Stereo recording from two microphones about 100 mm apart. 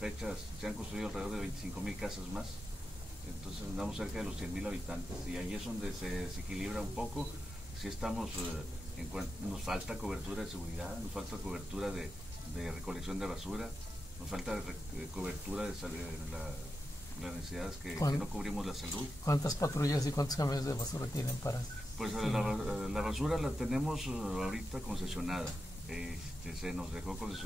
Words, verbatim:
fechas se han construido alrededor de veinticinco mil casas más, entonces andamos cerca de los cien mil habitantes y ahí es donde se desequilibra un poco. Si estamos, eh, en cuanto, nos falta cobertura de seguridad, nos falta cobertura de, de recolección de basura, nos falta de, de cobertura de salud, la, las necesidades que, que no cubrimos la salud. ¿Cuántas patrullas y cuántos camiones de basura tienen para...? Pues la, la basura la tenemos ahorita concesionada, este, se nos dejó concesionada.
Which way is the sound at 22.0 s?
Centre (ahead or behind).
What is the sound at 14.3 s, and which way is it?
A man's voice, 5° right (ahead or behind).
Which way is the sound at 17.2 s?
5° right (ahead or behind).